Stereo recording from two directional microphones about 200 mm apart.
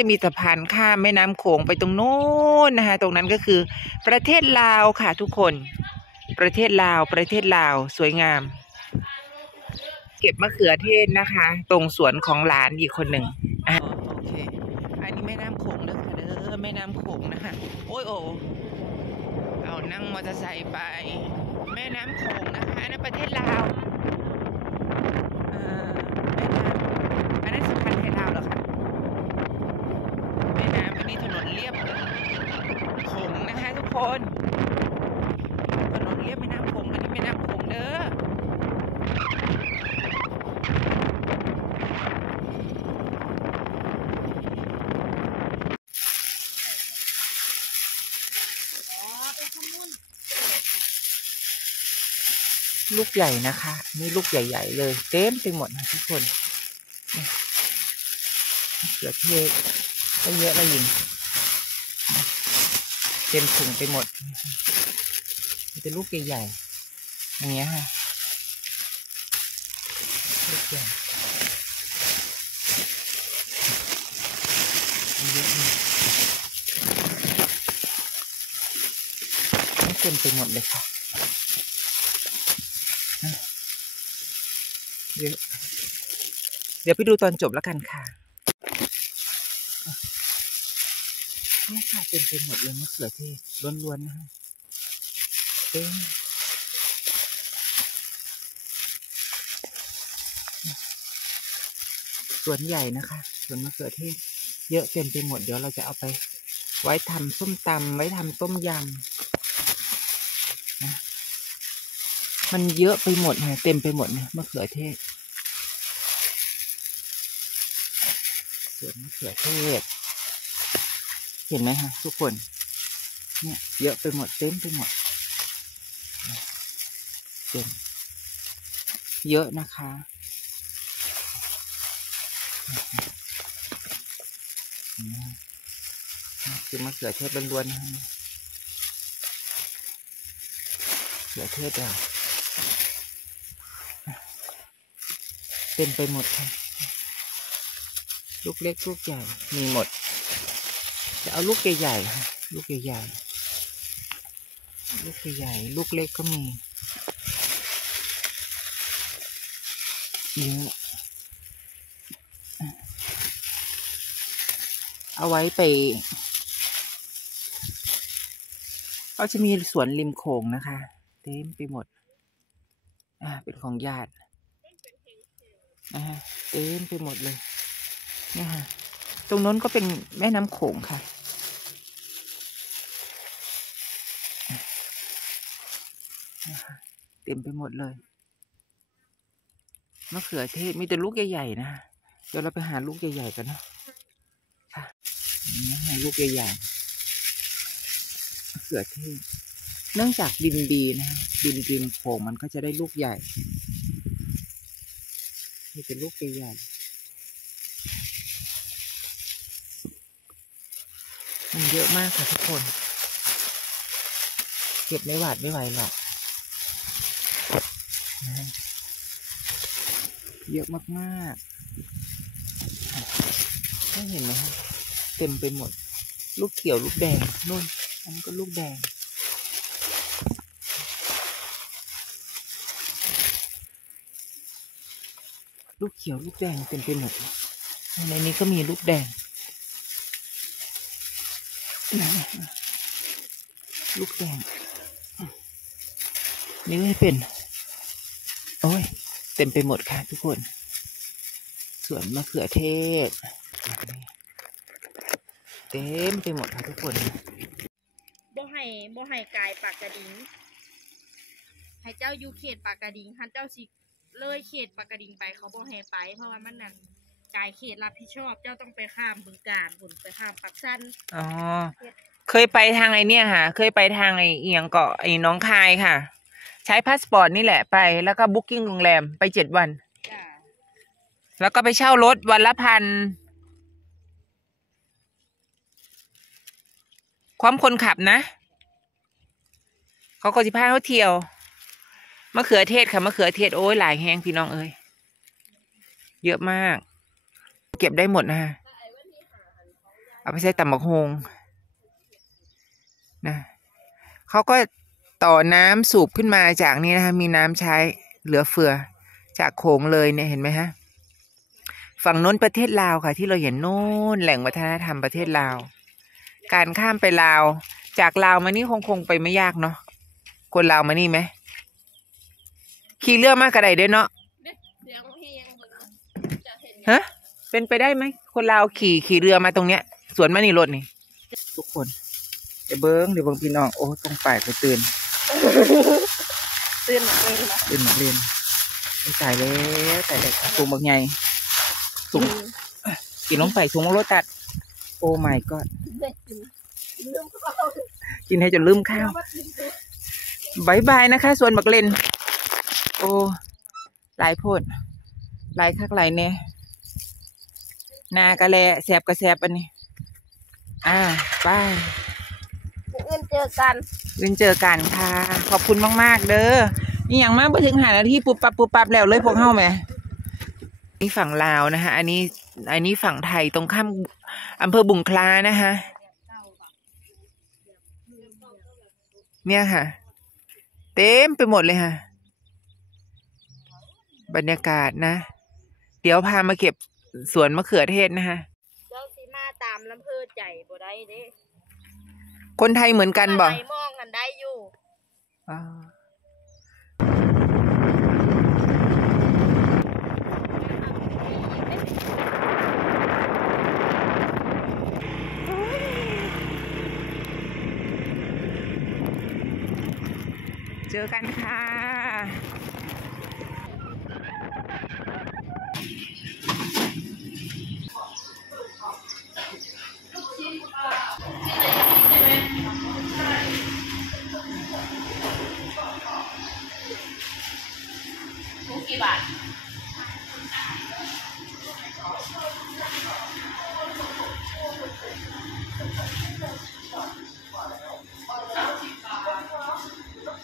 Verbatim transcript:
มีสะพานข้ามแม่น้ำโขงไปตรงโน้นนะคะตรงนั้นก็คือประเทศลาวค่ะทุกคนประเทศลาวประเทศลาวสวยงามเก็บมะเขือเทศนะคะตรงสวนของหลานอีกคนหนึ่งอ่ะโอเคอันนี้แม่น้ำโขงเด้อค่ะเด้อแม่น้ำโขงนะคะโอ้ยโอ้เอานั่งมอเตอร์ไซค์ไปแม่น้ำโขงนะคะนั่นประเทศลาวแม่น้ำอันนั้นสะพานไทยลาวเหรอคะแม่น้ำอันนี้ถนนเลียบโขงนะคะทุกคนถนนเลียบแม่น้ำโขงอันนี้แม่น้ำโขงเด้อลูกใหญ่นะคะนี่ลูกใหญ่ๆเลยเต็มไปหมดนะทุกคนเขือเทศก็เยอะแล้วยิงเต็มถุงไปหมดจะลูกใหญ่ๆอย่างเงี้ยค่ะลูกใหญ่เยอะเลยเต็มไปหมดเลยค่ะเดี๋ยวเดี๋ยวไปดูตอนจบแล้วกันค่ะนี่ค่ะเต็มไปหมดเลยมะเขือเทศล้วนๆนะฮะเต็มสวนใหญ่นะคะสวนมะเขือเทศเยอะเต็มไปหมดเดี๋ยวเราจะเอาไปไว้ทำส้มตำไว้ทำต้มยำนะมันเยอะไปหมดเนี่ยเต็มไปหมดเนี่ยมะเขือเทศสวนมะเขือเทศเห็นไหมคะทุกคนเนี่ยเยอะไปหมดเต็มไปหมดเต็มเยอะนะคะคือมะเขือเทศล้วนๆนะมะเขือเทศอ่ะเต็มไปหมดค่ะลูกเล็กลูกใหญ่มีหมดจะเอาลูกใหญ่ๆลูกใหญ่ๆลูกใหญ่ๆลูกเล็กก็มีเยอะเอาไว้ไปเขาจะมีสวนริมโขงนะคะเต็มไปหมดอ่าเป็นของญาตินะฮะเต็มไปหมดเลยเนี่ยฮะตรงนั้นก็เป็นแม่น้ำโขงค่ะเต็มไปหมดเลยมะเขือเทศมีแต่ลูกใหญ่ๆนะเดี๋ยวเราไปหาลูกใหญ่ๆกันเนาะค่ะนี่ลูกใหญ่ๆมะเขือเทศเนื่องจากดินดีนะดินดินโขงมันก็จะได้ลูกใหญ่มีแต่ลูกใหญ่มันเยอะมากค่ะทุกคนเก็บไม่หวาดไม่ไหวหรอกเยอะมากๆไม่เห็นไหมเต็มไปหมดลูกเขียวลูกแดงนู่นอันนี้ก็ลูกแดง ลูกเขียวลูกแดงเต็มไปหมดในนี้ก็มีลูกแดงลูกแดงนี่ไม่เป็นโอ้ยเต็มไปหมดค่ะทุกคนสวนมะเขือเทศเต็มไปหมดค่ะทุกคนบ่ให้บ่ให้กายปากกระดิ่งให้เจ้าอยู่เขตปากกระดิ่งฮันเจ้าสิเลยเขตปากกระดิ่งไปเขาบ่ให้ไปเพราะว่ามันนั่นกายเขตรับผิดชอบเจ้าต้องไปข้ามบึงกาฬบุญไปข้ามปักสันอ๋อเคยไปทางไอเนี่ยค่ะเคยไปทางไอเอียงเกาะไอน้องคายค่ะใช้พาสปอร์ตนี่แหละไปแล้วก็บุ๊กกิ้งโรงแรมไปเจ็ดวันแล้วก็ไปเช่ารถวันละพันความคนขับนะเขาก็จะพาเขาเที่ยวมะเขือเทศค่ะมะเขือเทศโอ้ยหลายแห้งพี่น้องเอ้ยเยอะมากเก็บได้หมดนะเอาไปใช้ตำบักฮงนะเขาก็ต่อน้ำสูบขึ้นมาจากนี้นะคะมีน้ำใช้เหลือเฟือจากโขงเลยเนี่ยเห็นไหมฮะฝั่งโน้นประเทศลาวค่ะที่เราเห็นโน้นแหล่งวัฒนธรรมประเทศลาวการข้ามไปลาวจากลาวมานี่คงคงไปไม่ยากเนาะคนลาวมานี่ไหมขี่เรือมากกระไดด้วยเนาะฮะเป็นไปได้ไหมคนลาวขี่ขี่เรือมาตรงเนี้ยสวนมานี่รถนี่ทุกคนเดี๋ยวเบิ้งเดี๋ยวเบิ้งพี่น้องโอ้ต้องไปไปตื่นตื่นหมดเลยนะตื่นหมดเลยไม่จ่ายแล้วแต่เด็กสูงบางใหญ่สูงกินลงไปสูงรถตัดโอ้ my god กินให้จนลืมข้าวบายบายนะคะส่วนบักเลนโอ้หลายโพดหลายคักหลายเนี่ยนากระแลแสบกระแสบอันนี้อ่าบายเงินเจอกันเงินเจอกันค่ะขอบคุณมากๆเด้อนี่อย่างมากไปถึงหานาทีปุ๊บปั๊บปุ๊บปั๊บแล้วเลยพวกเข้าไหมนี่ฝั่งลาวนะคะอันนี้อันนี้ฝั่งไทยตรงข้ามอำเภอบุงคลานะคะเนี่ยค่ะเต็มไปหมดเลยค่ะบรรยากาศนะเดี๋ยวพามาเก็บสวนมะเขือเทศนะคะเจ้าสีมาตามลำเพอใจบ่ได้เด้คนไทยเหมือนกันบ่มองกันได้อยู่เจอกันค่ะกี่บาท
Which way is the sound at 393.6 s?
5° right (ahead or behind).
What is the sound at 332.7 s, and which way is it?
Speech, 15° left (ahead or behind).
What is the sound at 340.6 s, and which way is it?
Speech, 20° left (ahead or behind).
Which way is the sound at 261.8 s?
55° right (ahead or behind).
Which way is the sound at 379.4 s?
15° left (ahead or behind).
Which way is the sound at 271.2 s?
Centre (ahead or behind).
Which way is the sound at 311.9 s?
10° left (ahead or behind).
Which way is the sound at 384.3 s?
15° left (ahead or behind).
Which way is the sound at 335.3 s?
10° right (ahead or behind).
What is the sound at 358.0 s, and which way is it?
Speech, 30° left (ahead or behind).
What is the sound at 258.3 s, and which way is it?
Speech, 55° right (ahead or behind).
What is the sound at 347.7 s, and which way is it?
Speech, 10° left (ahead or behind).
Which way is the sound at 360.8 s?
25° left (ahead or behind).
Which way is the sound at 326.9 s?
Centre (ahead or behind).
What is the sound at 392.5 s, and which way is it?
Speech, 15° left (ahead or behind).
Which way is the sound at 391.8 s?
10° right (ahead or behind).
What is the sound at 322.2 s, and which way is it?
Bird, 45° right (ahead or behind).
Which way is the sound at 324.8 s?
45° left (ahead or behind).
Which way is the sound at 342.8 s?
30° left (ahead or behind).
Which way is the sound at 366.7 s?
15° right (ahead or behind).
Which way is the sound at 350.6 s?
15° left (ahead or behind).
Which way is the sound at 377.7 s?
50° right (ahead or behind).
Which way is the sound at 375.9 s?
50° right (ahead or behind).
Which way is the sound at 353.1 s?
15° left (ahead or behind).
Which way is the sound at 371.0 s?
Centre (ahead or behind).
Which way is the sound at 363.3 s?
5° left (ahead or behind).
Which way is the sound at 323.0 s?
5° left (ahead or behind).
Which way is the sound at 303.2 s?
10° left (ahead or behind).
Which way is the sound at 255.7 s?
5° left (ahead or behind).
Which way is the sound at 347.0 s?
10° left (ahead or behind).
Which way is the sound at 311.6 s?
10° left (ahead or behind).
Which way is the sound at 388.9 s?
20° right (ahead or behind).